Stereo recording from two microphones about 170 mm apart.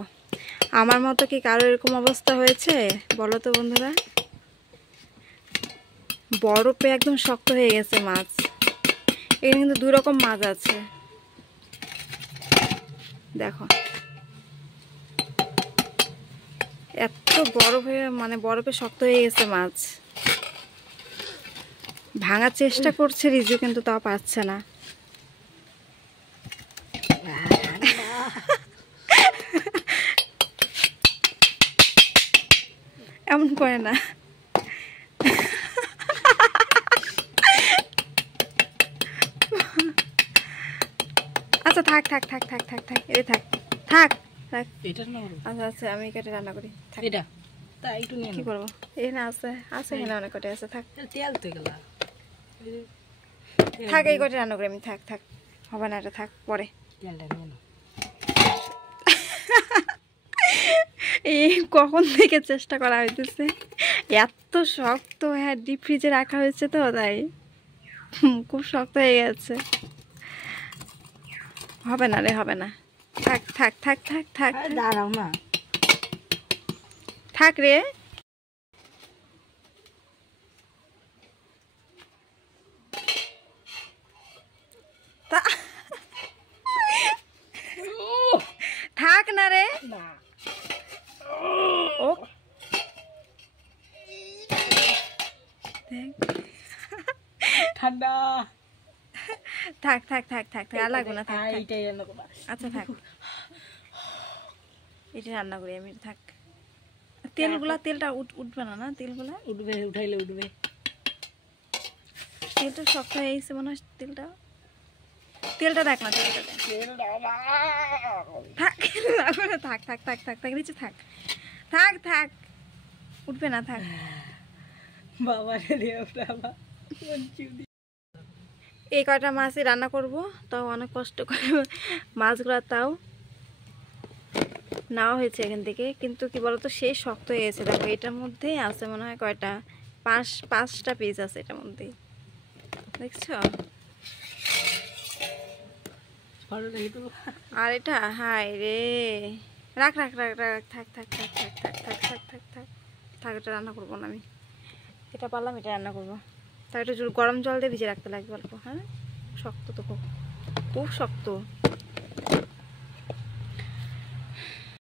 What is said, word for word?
আমার মতো কি কারো এরকম অবস্থা হয়েছে বলো তো বন্ধুরা? বরফে একদম শক্ত হয়ে গেছে মাছ। এখানে কিন্তু দুই রকম মাছ আছে, দেখো এত বরফে মানে বরফে শক্ত হয়ে গেছে মাছ। ভাঙার চেষ্টা করছে রিজু, কিন্তু তাও পারছে না। এমন করে না, আচ্ছা থাক থাক থাক থাক থাক থাক এই থাক থাক থাক এটা না। আচ্ছা আচ্ছা আমি কেটে রান্না করি। এটা তাই একটু নিয়ে কি করব? এই না আছে আছে এখানে অনেক কটে আছে, থাক তেল তো গেলা থাক এই কটে রান্না করি আমি। থাক থাক হবে না, এটা থাক পরে তেলটা নিয়ে নাও। এই কখন থেকে চেষ্টা করা হইতেছে, এত শক্ত। হ্যাঁ ডিপ ফ্রিজে রাখা হয়েছে তো তাই খুব শক্ত হয়ে গেছে। হবে না রে, হবে না, থাক থাক থাক থাক থাক দাঁড়াও না, থাক রে। থাক না রে, ও ঠান্ডা। থাক থাক থাক থাক থাক আর লাগবে না, থাক এইটাই রান্না করব। আচ্ছা থাক এটা রান্না করি আমি। থাক তেলগুলা, তেলটা উঠবে না? না তেলগুলা উঠবে, উঠাইলে উঠবে। তেলটা শক্ত হয়ে গেছে মনে হয়। তেলটা তেলটা দেখ না, তেলটা থাক থাক থাক থাক থাক থাক নিচে থাক থাক থাক উঠবে না, থাক বাবা রে বাবা। এই কয়টা মাছই রান্না করব, তাও অনেক কষ্ট করে মাছগুলো তাও নেওয়া হয়েছে এখান থেকে। কিন্তু কি বলতো সেই শক্ত হয়ে গেছে। দেখো এটার মধ্যেই আছে মনে হয় কয়টা, পাঁচ পাঁচটা পিস আছে এটার মধ্যেই, দেখছো? আর এটা হাই রে, রাখ রাখ রাখ রাখ থাক থাক থাক থাক থাক থাক থাক থাক থাক থাক এটা রান্না করবো না আমি। এটা পারলাম, এটা রান্না করবো। তার একটু গরম জল দিয়ে ভিজে রাখতে লাগবে অল্প। হ্যাঁ শক্ত তো খুব, খুব শক্ত।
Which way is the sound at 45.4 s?
15° right (ahead or behind).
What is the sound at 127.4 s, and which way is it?
Speech, 90° left.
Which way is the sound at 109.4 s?
50° left (ahead or behind).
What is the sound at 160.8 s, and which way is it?
Speech, 10° left (ahead or behind).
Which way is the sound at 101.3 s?
65° left (ahead or behind).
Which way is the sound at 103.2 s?
90° left.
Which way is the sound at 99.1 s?
5° right (ahead or behind).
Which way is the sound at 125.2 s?
70° left (ahead or behind).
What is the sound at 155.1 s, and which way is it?
Speech, 5° left (ahead or behind).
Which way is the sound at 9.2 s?
Centre (ahead or behind).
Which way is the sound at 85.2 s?
5° right (ahead or behind).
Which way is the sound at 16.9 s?
Centre (ahead or behind).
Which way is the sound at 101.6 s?
85° left.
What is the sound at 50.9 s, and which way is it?
Speech, 60° left (ahead or behind).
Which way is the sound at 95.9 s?
Centre (ahead or behind).